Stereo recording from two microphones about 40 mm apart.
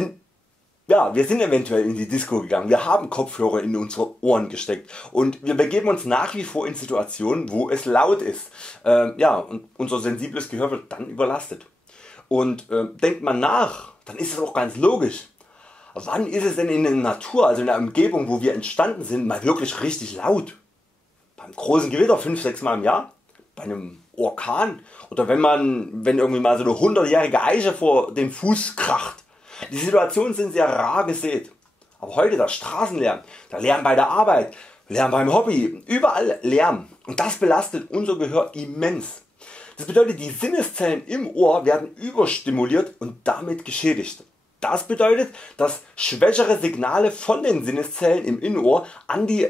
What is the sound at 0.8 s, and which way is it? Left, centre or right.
Speech, left.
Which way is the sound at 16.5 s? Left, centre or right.
Left.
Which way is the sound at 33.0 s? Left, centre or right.
Left.